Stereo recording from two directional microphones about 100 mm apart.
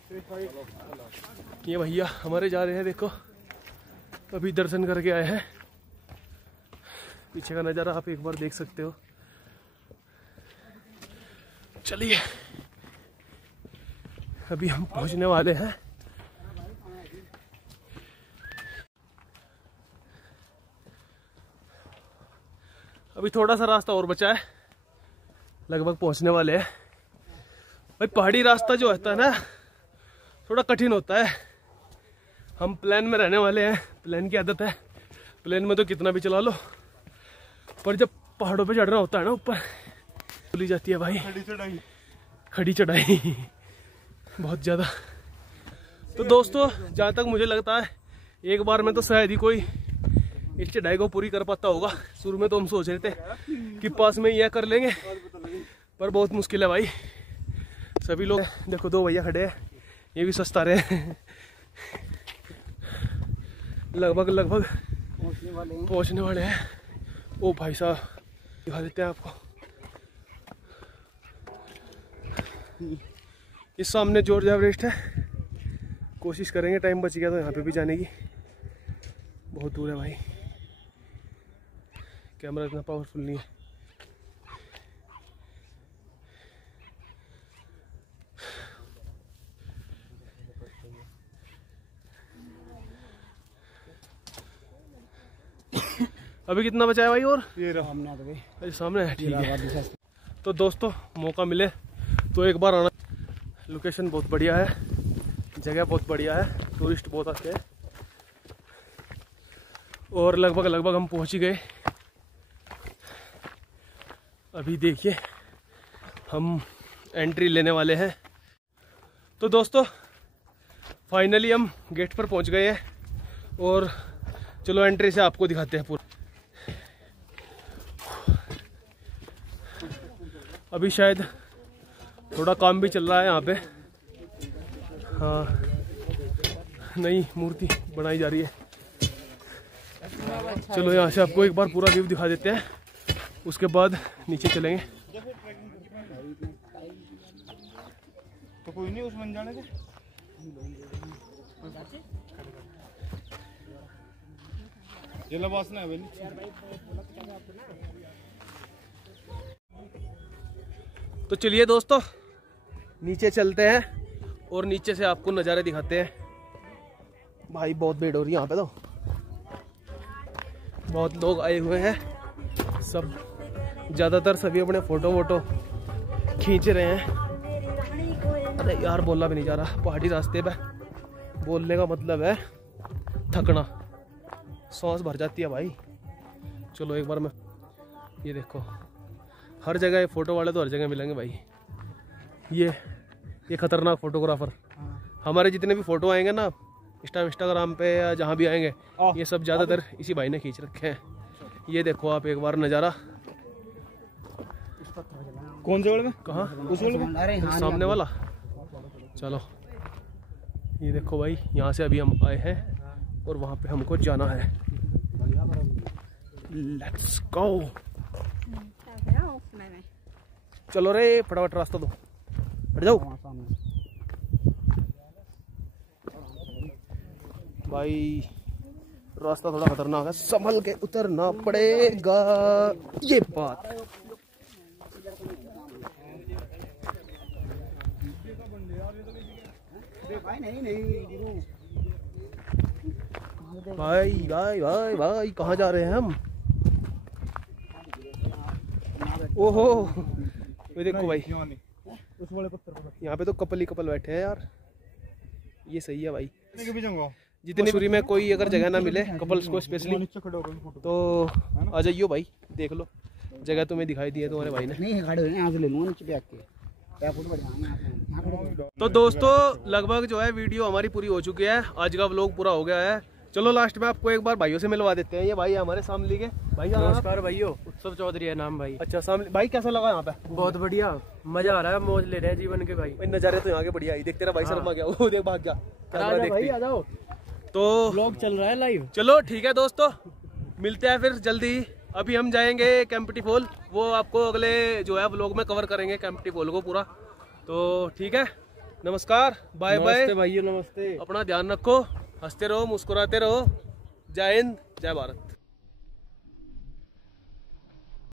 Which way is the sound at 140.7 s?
15° left (ahead or behind).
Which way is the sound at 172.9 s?
20° right (ahead or behind).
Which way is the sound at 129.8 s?
35° right (ahead or behind).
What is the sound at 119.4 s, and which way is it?
Speech, 5° left (ahead or behind).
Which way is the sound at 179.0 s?
20° right (ahead or behind).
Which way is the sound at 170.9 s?
5° right (ahead or behind).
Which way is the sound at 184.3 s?
15° left (ahead or behind).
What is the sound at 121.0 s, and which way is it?
Speech, 10° left (ahead or behind).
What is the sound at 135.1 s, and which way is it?
Bird, 25° left (ahead or behind).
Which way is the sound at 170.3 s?
30° right (ahead or behind).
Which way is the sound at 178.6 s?
5° left (ahead or behind).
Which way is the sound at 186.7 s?
5° left (ahead or behind).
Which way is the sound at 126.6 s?
5° left (ahead or behind).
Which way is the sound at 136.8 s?
15° left (ahead or behind).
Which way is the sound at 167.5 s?
25° right (ahead or behind).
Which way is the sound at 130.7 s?
20° left (ahead or behind).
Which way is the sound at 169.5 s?
15° right (ahead or behind).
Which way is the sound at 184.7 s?
Centre (ahead or behind).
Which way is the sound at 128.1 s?
10° left (ahead or behind).